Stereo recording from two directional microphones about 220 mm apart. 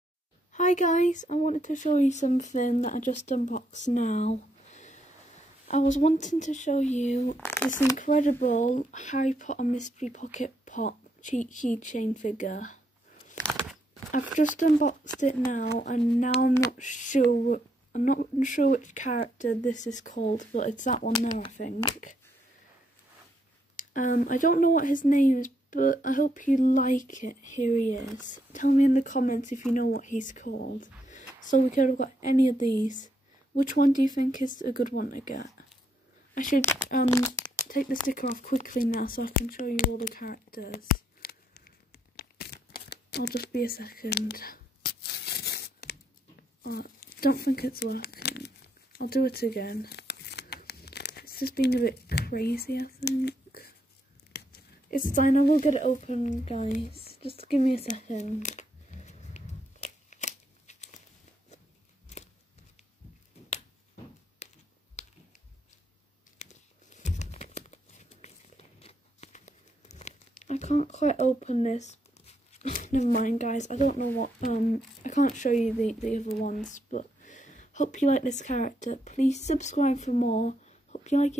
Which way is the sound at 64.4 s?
30° left (ahead or behind).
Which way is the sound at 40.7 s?
45° left (ahead or behind).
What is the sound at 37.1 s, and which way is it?
Speech, 15° left (ahead or behind).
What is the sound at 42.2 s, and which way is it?
Crumpling, 45° left (ahead or behind).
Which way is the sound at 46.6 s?
45° left (ahead or behind).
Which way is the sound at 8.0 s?
35° left (ahead or behind).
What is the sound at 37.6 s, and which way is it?
Speech, 40° left (ahead or behind).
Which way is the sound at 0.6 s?
35° left (ahead or behind).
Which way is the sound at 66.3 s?
30° left (ahead or behind).